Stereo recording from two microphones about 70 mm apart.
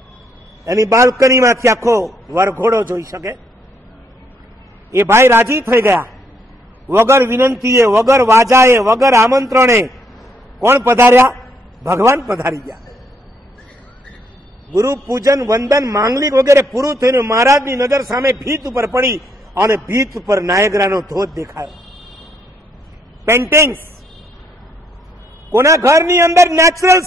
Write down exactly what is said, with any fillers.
એની બાલ્કનીમાંથી આખો વરઘોડો જોઈ શકે. એ ભાઈ રાજી થઈ ગયા. વગર વિનંતીએ, વગર વાજાએ, વગર આમંત્રણે કોણ પધાર્યા? ભગવાન પધારી ગયા. ગુરુ પૂજન, વંદન, માંગલિક વગેરે પૂરું થઈને મહારાજની નજર સામે ભીત ઉપર પડી અને ભીત ઉપર નાયગ્રાનો ધોધ દેખાયો. પેન્ટિંગ્સ. કોના ઘરની અંદર નેચરલ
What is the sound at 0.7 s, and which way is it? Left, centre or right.
A man's voice, right.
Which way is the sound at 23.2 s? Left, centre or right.
Right.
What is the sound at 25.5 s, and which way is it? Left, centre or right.
A man's voice, right.